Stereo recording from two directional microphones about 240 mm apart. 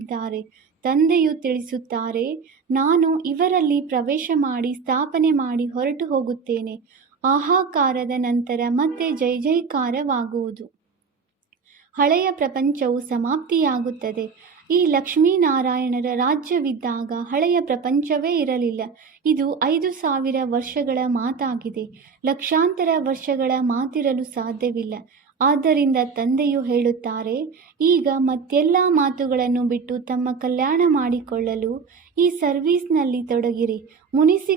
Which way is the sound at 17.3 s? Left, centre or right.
Right.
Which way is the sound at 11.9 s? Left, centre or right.
Right.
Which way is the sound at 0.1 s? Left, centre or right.
Right.